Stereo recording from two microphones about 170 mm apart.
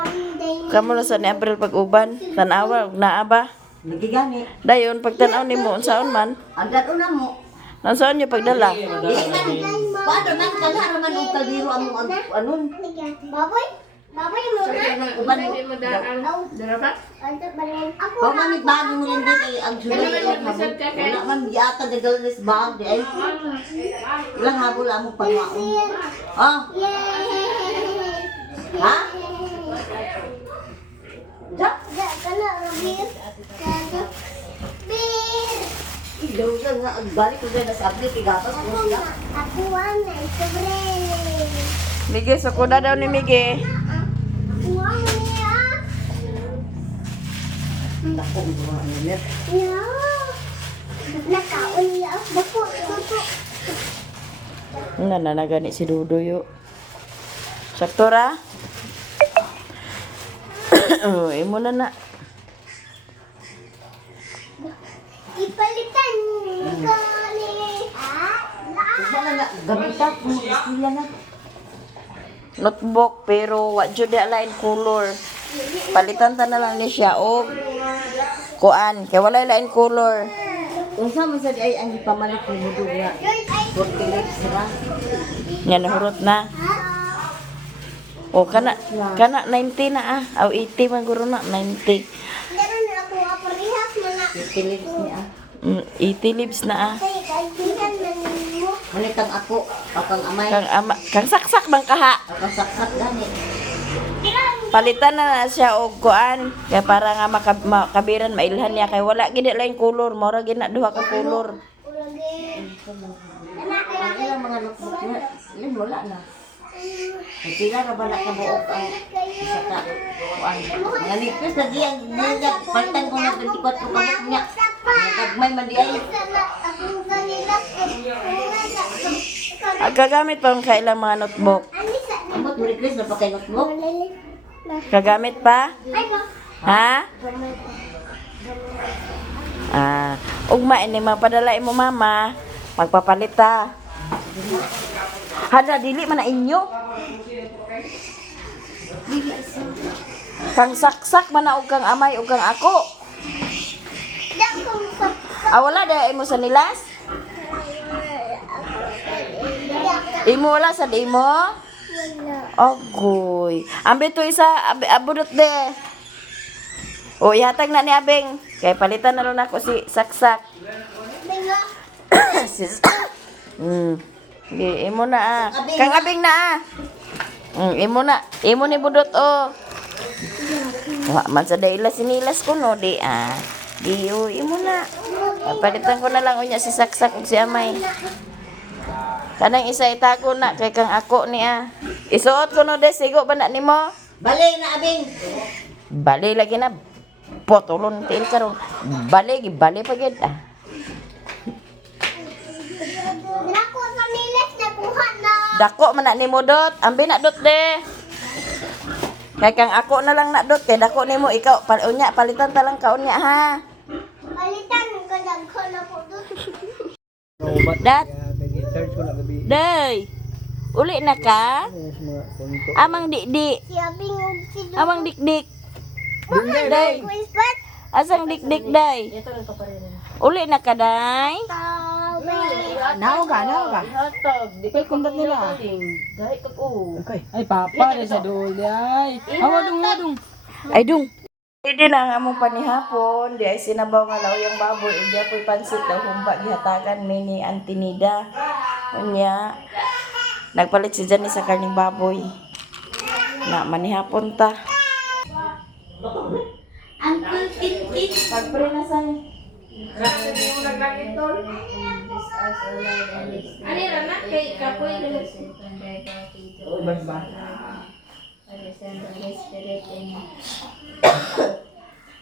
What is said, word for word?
Kamo na sa ni April pag-uban. Tanawa, naaba. Lagi gani. Dayon, pag tanaw ni mo, unsaon man? Agad una mo. Nasaan niyo pagdala? Paano man ka na naman ang kaldero ang anon? Baboy? Baboy mo na? Uban mo. Dara ba? Pag mamit bago mo rin din ang sunod. Wala man biyata na galis bag. Ilang habol ang mong pangwaon. Oh. Ha? Diyan? Diyan ka na, Robin. Daw lang nga, balik ko dyan na sabi, tigapas ko sila. Akuan na, ikabre. Mige, sukuda daw ni Mige. Akuan niya. Dako, mga niya. Yeah. Nakaon niya. Dako, dako. Nananagani si Dudo yun. Saktora? Oh, imo na na. Ipalitan ko ni ah, gamitan mo istorya na. Notebook pero wa jud line color. Palitan ta na lang ni siya og kuan kay wala line color. Unsa man sad ay ang ipamalit mo duga. forty lips ra. Nya nahurot na. O kana kana ninety na ah, aw eighty man guro na ninety. eighty lips niya. Mm, eighty lips na ah. Ano kang ako? Kang amay? Kang ama, kang saksak bang kaha? Kang saksak gani. Palitan na, na siya og kuan. Kaya para nga maka, makabiran mailhan niya kay wala gid lain color, mora gid na duha ka color. Ano lang mga notebook niya? Yan wala na. Ay pila ra ba na kabuok ang isa ka kuan. Nga nipis na diyan, diyan palitan ko na twenty-four kabuok niya. Nagmay man di ay. Gagamit pa ang kailang mga notebook. Amot mo request na pa kay notebook? Gagamit pa? Ha? Ah, ugma ini mapadala mo mama. Magpapalit ta. Hada dili man na inyo. Kang saksak man na og kang amay og kang ako. Ah, wala dahil imo sa nilas? Imo wala sa di mo? Wala. Agoy. Ambil to isa, abudot de. O, ihatag na ni Abeng. Kaya palitan na lang ako si saksak. Sis. Hmm. Okay, imo na ah. Kang Abeng na ah. Hmm, imo na. Imo ni budot oh. Wa man sa dailas sinilas ko no di ah. Diyo, imo na. Palitan ko na lang unya si saksak ug si amay. Kanang isa itago na kay kang ako ni ah. Isuot ko no de sigo ba na nimo? Bali na Abeng. Bali lagi na. Potolon til karon. Bali gi bali pa gid ah. Dako sa miles na kuha na. Dako man na nimo dot. Ambi na dot de. Kay kang ako na lang na dot kay dako nimo ikaw pal unya palitan ta lang ka unya ha. Palitan ko lang ko na po dot. Dat. Day. Uli na ka? Amang dik-dik. Amang dik-dik. Day. Asang dik-dik day. Uli na ka day? Nao ka, nao ka. Dikay kundat nila. Day kako. Ay papa rin sa dool day. Awadong wadong. Ay dung. Hindi na nga mong panihapon, di ay sinabaw nga law yung baboy, hindi apoy pansit daw humba, gihatagan ni ni Antinida. Unya, nagpalit si Jani sa karning baboy. Na, manihapon ta. Uncle Tintin. Pagpre na sa'yo. Grabe mo na ganito. Ano yun na? Kay kapoy na lang. Uy, ba't ba?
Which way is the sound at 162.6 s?
15° left (ahead or behind).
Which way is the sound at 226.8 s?
Centre (ahead or behind).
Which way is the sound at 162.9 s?
Centre (ahead or behind).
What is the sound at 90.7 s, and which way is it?
A woman's voice, 5° left (ahead or behind).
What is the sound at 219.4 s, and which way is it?
A woman's voice, centre (ahead or behind).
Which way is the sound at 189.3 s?
20° left (ahead or behind).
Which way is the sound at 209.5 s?
25° left (ahead or behind).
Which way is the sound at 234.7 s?
35° right (ahead or behind).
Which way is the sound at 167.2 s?
10° left (ahead or behind).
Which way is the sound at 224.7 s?
5° right (ahead or behind).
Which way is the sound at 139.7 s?
10° left (ahead or behind).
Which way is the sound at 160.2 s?
20° left (ahead or behind).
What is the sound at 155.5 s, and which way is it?
A woman's voice, 25° left (ahead or behind).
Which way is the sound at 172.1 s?
15° left (ahead or behind).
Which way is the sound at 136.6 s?
10° left (ahead or behind).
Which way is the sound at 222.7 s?
5° right (ahead or behind).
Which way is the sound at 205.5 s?
15° left (ahead or behind).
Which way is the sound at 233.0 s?
20° right (ahead or behind).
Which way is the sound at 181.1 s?
10° left (ahead or behind).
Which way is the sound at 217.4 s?
Centre (ahead or behind).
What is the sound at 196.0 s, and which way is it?
A woman's voice, 20° left (ahead or behind).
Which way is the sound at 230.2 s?
Centre (ahead or behind).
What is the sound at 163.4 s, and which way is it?
A woman's voice, 10° left (ahead or behind).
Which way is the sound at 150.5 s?
20° left (ahead or behind).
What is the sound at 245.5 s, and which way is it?
A woman's voice, 25° left (ahead or behind).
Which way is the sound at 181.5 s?
15° left (ahead or behind).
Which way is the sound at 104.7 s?
5° left (ahead or behind).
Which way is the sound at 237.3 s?
25° right (ahead or behind).